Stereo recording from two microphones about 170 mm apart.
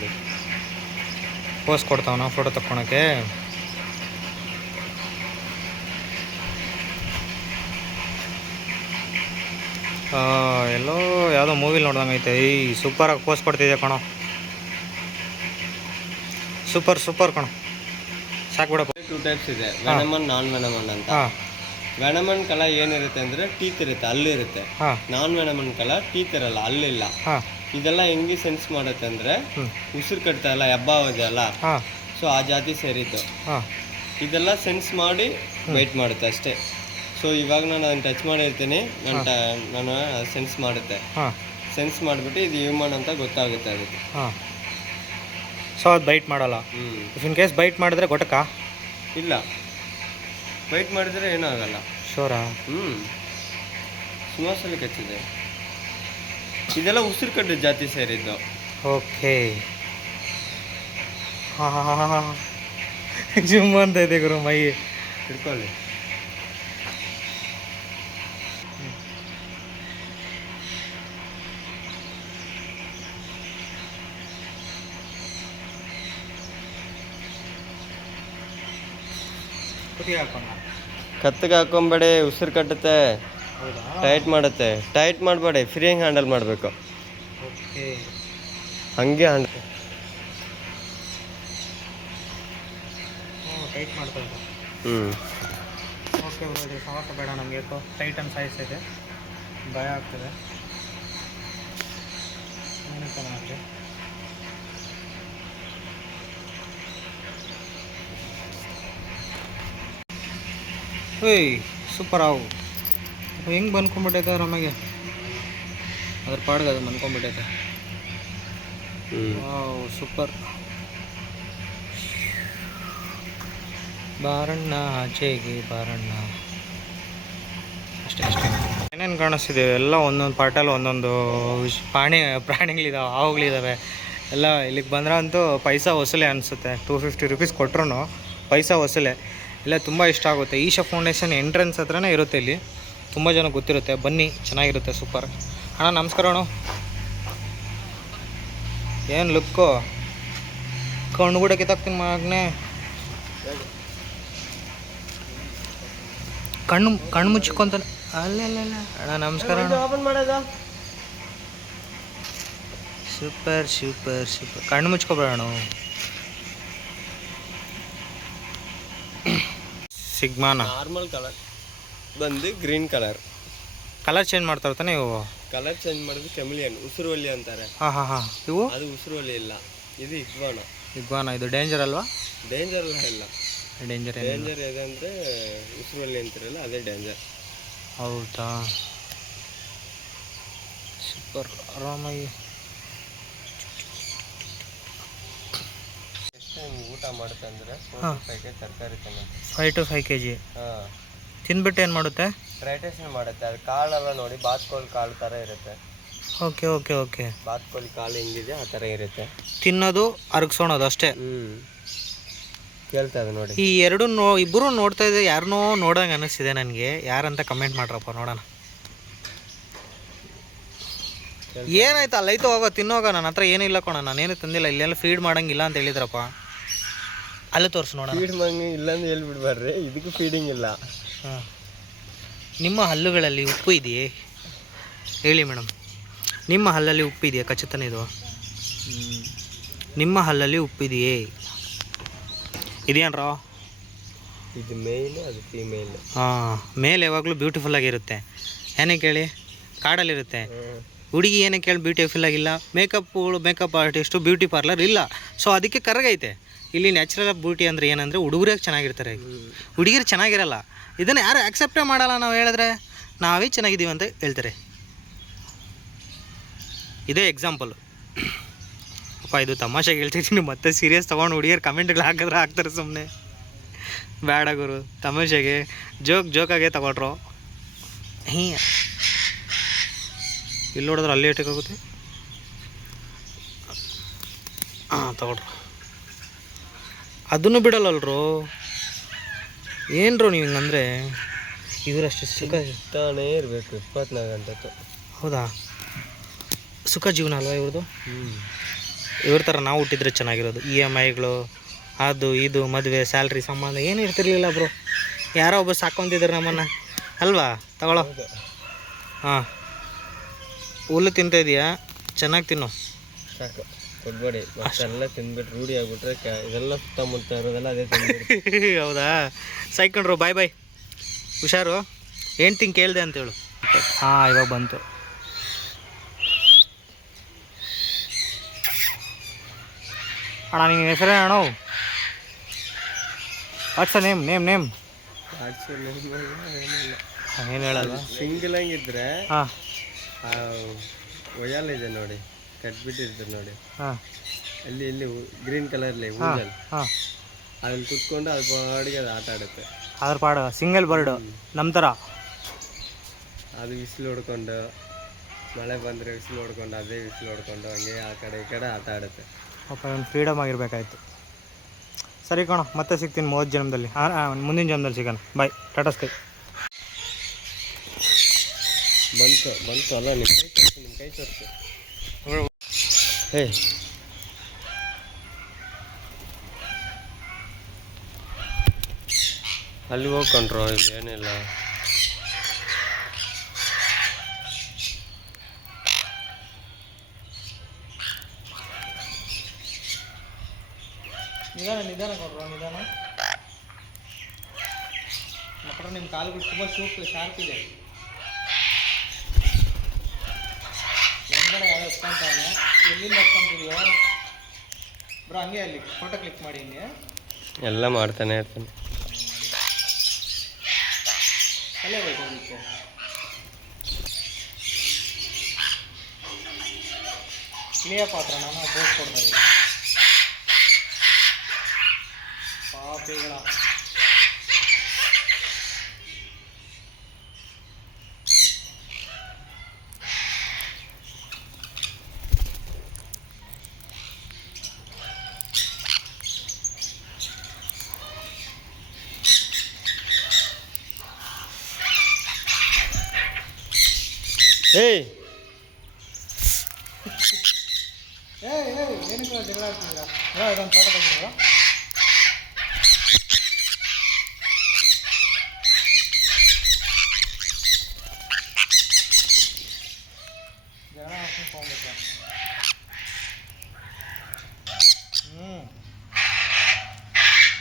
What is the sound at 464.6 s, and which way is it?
Bird, centre (ahead or behind).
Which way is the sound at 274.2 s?
Centre (ahead or behind).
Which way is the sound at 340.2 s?
70° right (ahead or behind).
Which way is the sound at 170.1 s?
15° left (ahead or behind).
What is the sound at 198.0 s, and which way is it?
Speech, 10° left (ahead or behind).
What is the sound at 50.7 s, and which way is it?
Speech, 20° left (ahead or behind).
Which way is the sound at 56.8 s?
20° left (ahead or behind).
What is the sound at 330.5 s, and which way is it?
Speech, 10° right (ahead or behind).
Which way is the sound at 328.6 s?
90° right.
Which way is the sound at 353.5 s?
60° right (ahead or behind).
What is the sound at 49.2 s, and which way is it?
Speech, 20° left (ahead or behind).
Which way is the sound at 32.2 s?
40° left (ahead or behind).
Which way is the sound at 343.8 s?
20° right (ahead or behind).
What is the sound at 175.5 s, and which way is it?
Speech, 55° left (ahead or behind).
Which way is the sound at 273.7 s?
5° left (ahead or behind).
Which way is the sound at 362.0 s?
20° left (ahead or behind).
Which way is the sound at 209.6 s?
5° left (ahead or behind).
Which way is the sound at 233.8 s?
30° left (ahead or behind).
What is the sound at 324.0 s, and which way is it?
Speech, 5° right (ahead or behind).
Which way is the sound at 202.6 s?
20° right (ahead or behind).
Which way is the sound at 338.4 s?
65° right (ahead or behind).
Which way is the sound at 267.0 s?
10° left (ahead or behind).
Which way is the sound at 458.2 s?
Centre (ahead or behind).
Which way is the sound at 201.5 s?
10° left (ahead or behind).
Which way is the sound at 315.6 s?
40° right (ahead or behind).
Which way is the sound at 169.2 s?
5° left (ahead or behind).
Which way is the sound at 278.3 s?
10° left (ahead or behind).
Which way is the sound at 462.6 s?
25° left (ahead or behind).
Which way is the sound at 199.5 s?
10° left (ahead or behind).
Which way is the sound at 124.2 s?
10° right (ahead or behind).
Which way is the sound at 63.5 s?
5° right (ahead or behind).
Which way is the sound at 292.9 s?
35° right (ahead or behind).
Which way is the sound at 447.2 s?
20° left (ahead or behind).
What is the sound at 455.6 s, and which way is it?
Squawk, 5° left (ahead or behind).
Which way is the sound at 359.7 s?
20° left (ahead or behind).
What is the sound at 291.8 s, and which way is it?
Speech, 10° right (ahead or behind).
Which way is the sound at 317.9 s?
Centre (ahead or behind).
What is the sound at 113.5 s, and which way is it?
Speech, 15° right (ahead or behind).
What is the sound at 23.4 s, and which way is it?
Speech, 45° left (ahead or behind).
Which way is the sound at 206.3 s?
15° left (ahead or behind).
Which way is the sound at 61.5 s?
5° left (ahead or behind).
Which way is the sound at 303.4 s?
10° right (ahead or behind).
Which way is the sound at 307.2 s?
15° left (ahead or behind).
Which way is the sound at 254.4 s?
5° right (ahead or behind).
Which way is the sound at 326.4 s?
10° right (ahead or behind).